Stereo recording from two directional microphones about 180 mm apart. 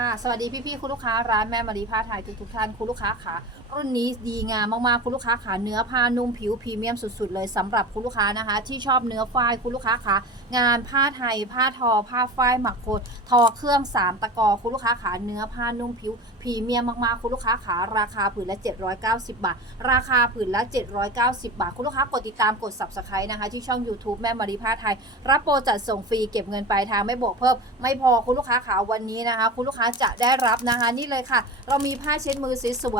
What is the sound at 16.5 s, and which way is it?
A woman's voice, 20° right (ahead or behind).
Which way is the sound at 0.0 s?
20° right (ahead or behind).